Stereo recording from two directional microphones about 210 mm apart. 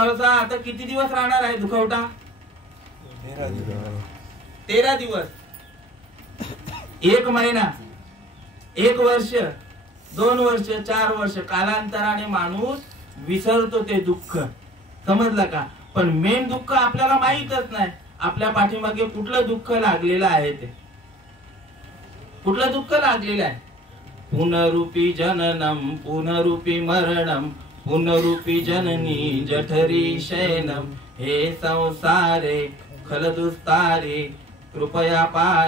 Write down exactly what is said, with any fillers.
आता किती दिवस राहणार आहे दुखवटा? तेरा दिवस. तेरा दिवस, एक महिना, एक वर्ष, दोन वर्ष, चार वर्ष, कालांतराने माणूस विसरतो ते दुःख. समजलं का? पण मेन दुःख आपल्याला माहीतच नाही. आपल्या पाठीमागे कुठलं दुःख लागलेलं आहे, ते कुठलं दुःख लागलेलं आहे? पुनरूपी जननम पुनरूपी मरणम पुनरूपी जननी जठरी शयनम हे संसारे खलदुस्तारे कृपया पार.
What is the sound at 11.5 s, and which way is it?
A man's voice, 30° right (ahead or behind).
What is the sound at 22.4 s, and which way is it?
Mantra, 30° right (ahead or behind).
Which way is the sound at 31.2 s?
30° right (ahead or behind).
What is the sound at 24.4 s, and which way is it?
Mantra, 30° right (ahead or behind).